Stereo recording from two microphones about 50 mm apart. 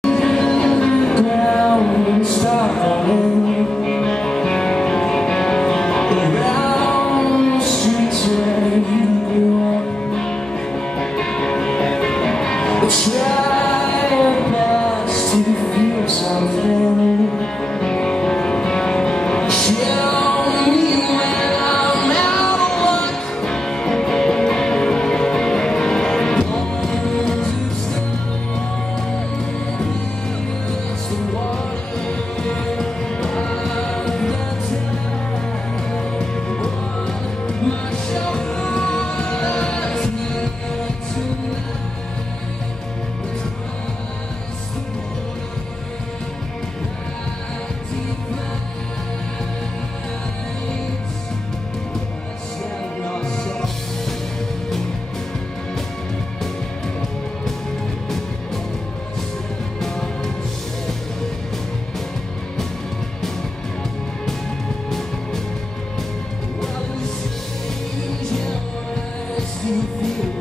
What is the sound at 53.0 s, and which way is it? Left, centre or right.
Music, centre.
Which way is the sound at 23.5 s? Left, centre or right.
Centre.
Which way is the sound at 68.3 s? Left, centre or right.
Centre.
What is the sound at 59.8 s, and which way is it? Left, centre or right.
Music, centre.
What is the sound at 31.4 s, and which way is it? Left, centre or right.
Music, centre.